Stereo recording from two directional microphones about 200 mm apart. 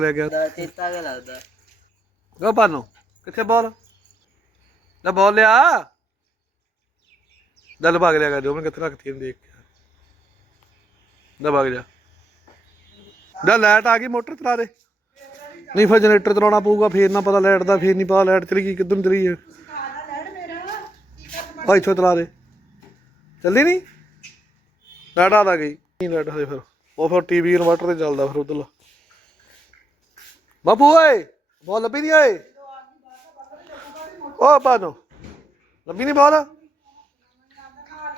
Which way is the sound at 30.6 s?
15° left (ahead or behind).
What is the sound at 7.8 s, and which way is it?
Speech, 5° left (ahead or behind).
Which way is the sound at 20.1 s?
50° left (ahead or behind).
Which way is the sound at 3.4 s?
10° right (ahead or behind).